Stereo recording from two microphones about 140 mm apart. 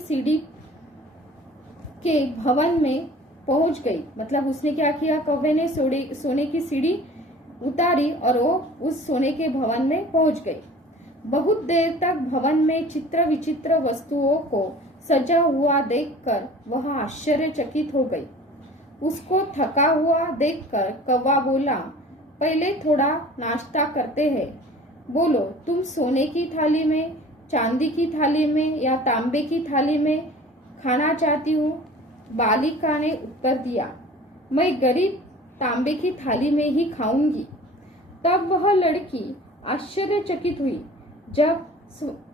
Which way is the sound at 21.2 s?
55° left (ahead or behind).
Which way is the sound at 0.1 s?
50° left (ahead or behind).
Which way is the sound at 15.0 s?
55° left (ahead or behind).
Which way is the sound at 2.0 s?
55° left (ahead or behind).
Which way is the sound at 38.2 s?
45° left (ahead or behind).